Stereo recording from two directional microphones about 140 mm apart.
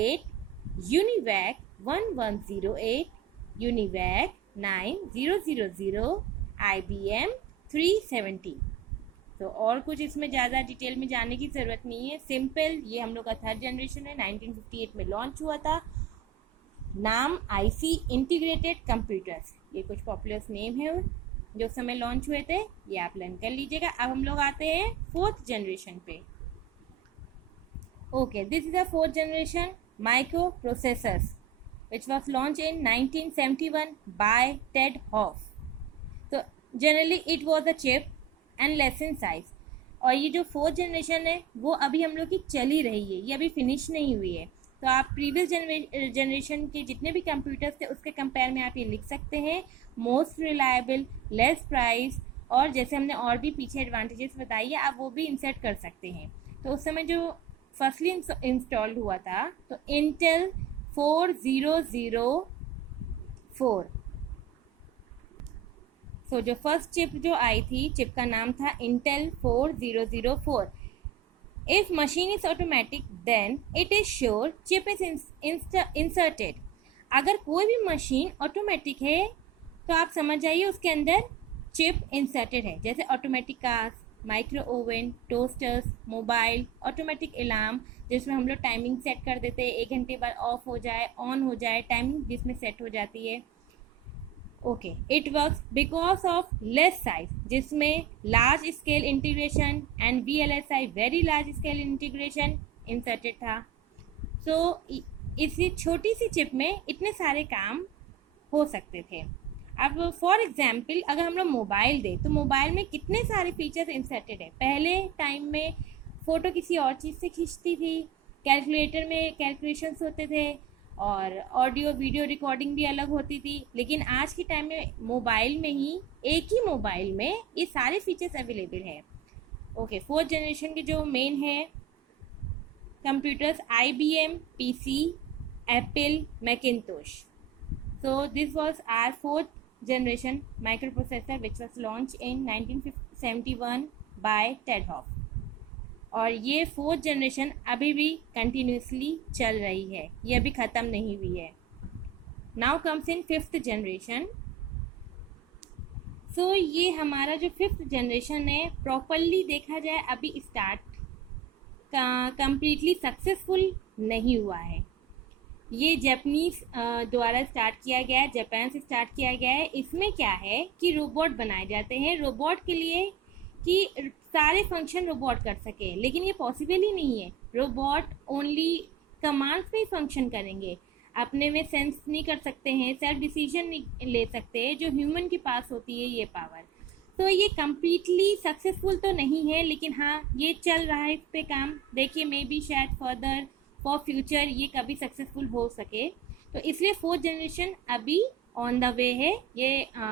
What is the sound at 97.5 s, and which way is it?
A woman's voice, 45° left (ahead or behind).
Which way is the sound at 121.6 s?
50° left (ahead or behind).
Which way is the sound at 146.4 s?
40° left (ahead or behind).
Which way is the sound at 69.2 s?
25° right (ahead or behind).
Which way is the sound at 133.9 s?
40° left (ahead or behind).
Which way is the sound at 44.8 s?
25° right (ahead or behind).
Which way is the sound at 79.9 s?
25° right (ahead or behind).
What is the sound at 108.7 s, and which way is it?
Speech, 40° left (ahead or behind).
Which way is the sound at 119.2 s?
45° left (ahead or behind).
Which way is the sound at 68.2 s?
30° right (ahead or behind).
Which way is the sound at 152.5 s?
30° right (ahead or behind).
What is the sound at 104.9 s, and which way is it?
A woman's voice, 40° left (ahead or behind).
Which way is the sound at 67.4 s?
40° left (ahead or behind).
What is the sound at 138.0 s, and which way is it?
A woman's voice, 25° right (ahead or behind).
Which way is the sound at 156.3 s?
25° right (ahead or behind).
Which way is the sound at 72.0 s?
20° right (ahead or behind).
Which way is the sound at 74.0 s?
25° right (ahead or behind).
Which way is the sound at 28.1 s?
30° right (ahead or behind).